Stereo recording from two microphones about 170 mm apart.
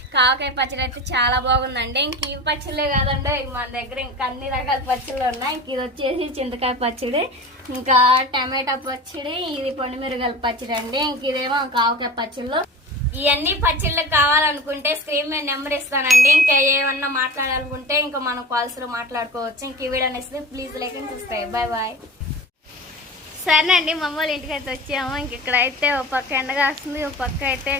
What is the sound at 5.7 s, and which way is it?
A woman's voice, 30° right (ahead or behind).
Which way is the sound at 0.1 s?
90° right.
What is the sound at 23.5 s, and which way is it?
A woman's voice, 5° right (ahead or behind).